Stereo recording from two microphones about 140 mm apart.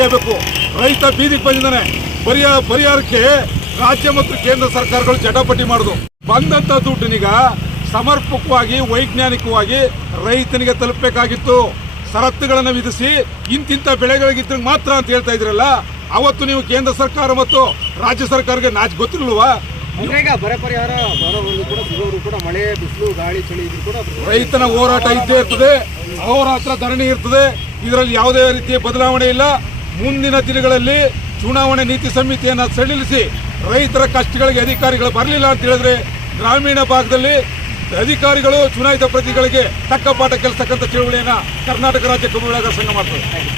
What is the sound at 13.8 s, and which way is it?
Speech, 25° right (ahead or behind).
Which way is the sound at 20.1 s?
90° right.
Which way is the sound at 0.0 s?
20° right (ahead or behind).